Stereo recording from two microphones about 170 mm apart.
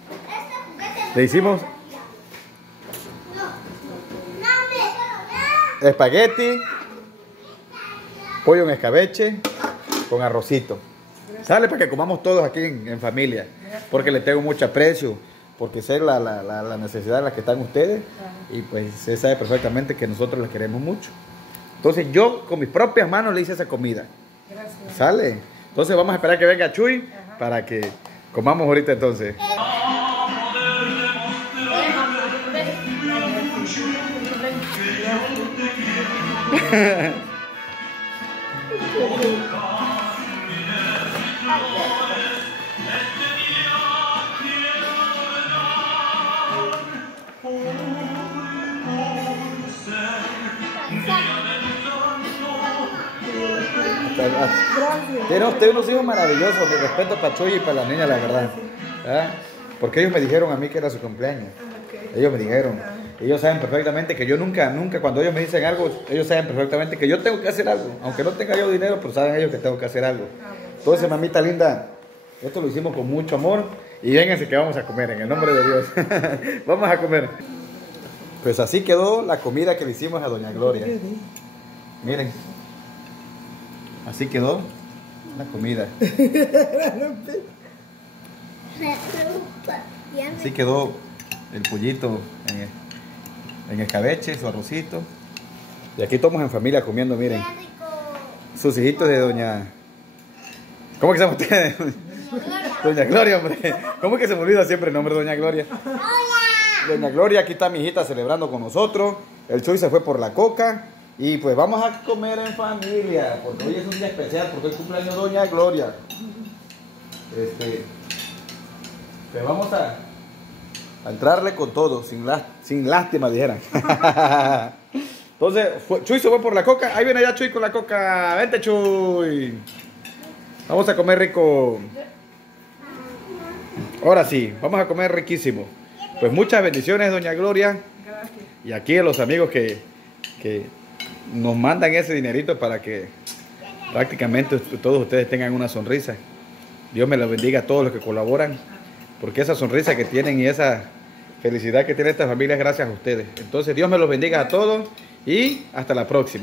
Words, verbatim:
Le hicimos espagueti, pollo en escabeche con arrocito. Sale para que comamos todos aquí en, en familia, porque le tengo mucho aprecio, porque sé la, la, la, la necesidad en la que están ustedes y pues se sabe perfectamente que nosotros les queremos mucho. Entonces yo con mis propias manos le hice esa comida. Gracias. Sale. Entonces vamos a esperar que venga Chuy. Ajá. Para que comamos ahorita entonces. Tiene usted unos hijos maravillosos, mi respeto para Chuy y para la niña, la verdad. ¿Ah? Porque ellos me dijeron a mí que era su cumpleaños. Ellos me dijeron. Ellos saben perfectamente que yo nunca, nunca, cuando ellos me dicen algo, ellos saben perfectamente que yo tengo que hacer algo. Aunque no tenga yo dinero, pero saben ellos que tengo que hacer algo. Entonces, mamita linda, esto lo hicimos con mucho amor. Y vénganse que vamos a comer, en el nombre de Dios. Vamos a comer. Pues así quedó la comida que le hicimos a doña Gloria. Miren. Así quedó la comida. Así quedó el pollito en, en escabeche, su arrocito. Y aquí estamos en familia comiendo, miren. Sus hijitos de doña... ¿Cómo que se llama usted? Doña Gloria, hombre. ¿Cómo que se me olvida siempre el nombre de doña Gloria? Doña Gloria, aquí está mi hijita celebrando con nosotros. El Chuy se fue por la coca. Y pues vamos a comer en familia, porque hoy es un día especial, porque hoy cumpleaños doña Gloria. Este, pues vamos a, a entrarle con todo, sin, la, sin lástima, dijeran. Entonces, fue, Chuy se fue por la coca. Ahí viene ya Chuy con la coca. Vente, Chuy. Vamos a comer rico. Ahora sí, vamos a comer riquísimo. Pues muchas bendiciones, doña Gloria. Gracias. Y aquí a los amigos que... que nos mandan ese dinerito para que prácticamente todos ustedes tengan una sonrisa. Dios me los bendiga a todos los que colaboran, porque esa sonrisa que tienen y esa felicidad que tiene esta familia es gracias a ustedes. Entonces Dios me los bendiga a todos y hasta la próxima.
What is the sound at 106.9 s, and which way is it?
Speech, 10° left (ahead or behind).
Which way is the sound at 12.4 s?
10° left (ahead or behind).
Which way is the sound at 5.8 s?
20° right (ahead or behind).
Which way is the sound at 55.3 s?
15° left (ahead or behind).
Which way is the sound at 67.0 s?
15° left (ahead or behind).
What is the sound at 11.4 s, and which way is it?
Speech, 25° left (ahead or behind).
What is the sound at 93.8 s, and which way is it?
Speech, 15° left (ahead or behind).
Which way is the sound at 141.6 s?
5° right (ahead or behind).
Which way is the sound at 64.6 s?
20° left (ahead or behind).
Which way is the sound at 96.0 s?
15° left (ahead or behind).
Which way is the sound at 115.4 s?
25° left (ahead or behind).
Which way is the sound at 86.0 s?
60° left (ahead or behind).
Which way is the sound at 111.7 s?
30° left (ahead or behind).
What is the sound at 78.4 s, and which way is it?
Speech, 15° left (ahead or behind).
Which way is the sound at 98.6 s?
15° left (ahead or behind).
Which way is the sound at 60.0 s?
15° left (ahead or behind).